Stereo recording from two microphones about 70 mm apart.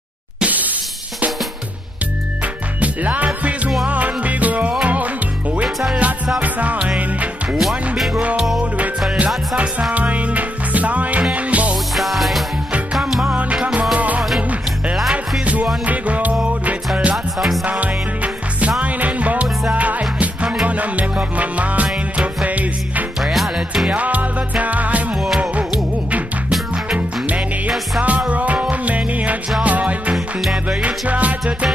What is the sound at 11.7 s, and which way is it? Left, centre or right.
Music, centre.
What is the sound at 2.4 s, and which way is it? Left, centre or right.
Music, right.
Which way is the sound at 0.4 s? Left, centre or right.
Right.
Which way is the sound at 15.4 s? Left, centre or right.
Centre.